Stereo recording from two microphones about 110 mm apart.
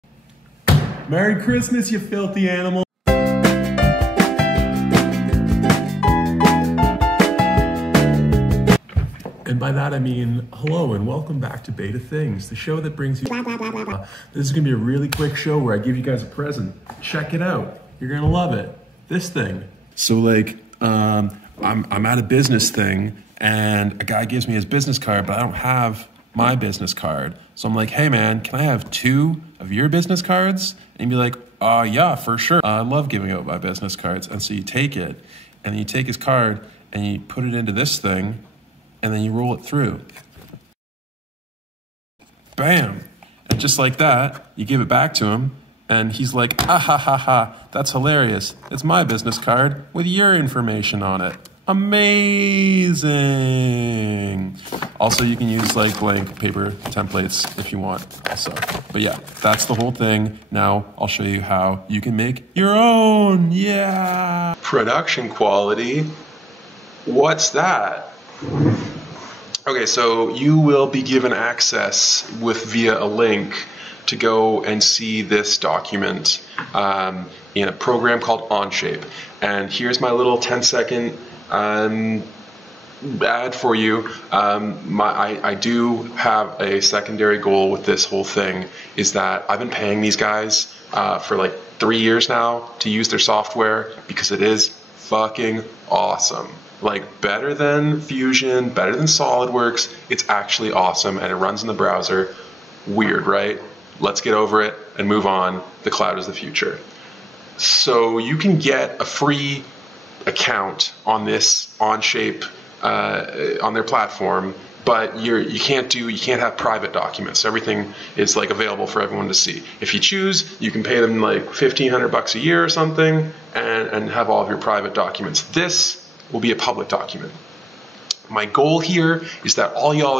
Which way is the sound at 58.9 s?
55° right (ahead or behind).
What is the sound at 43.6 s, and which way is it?
Speech, 55° right (ahead or behind).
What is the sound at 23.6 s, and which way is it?
Speech, 90° right.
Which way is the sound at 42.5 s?
65° right (ahead or behind).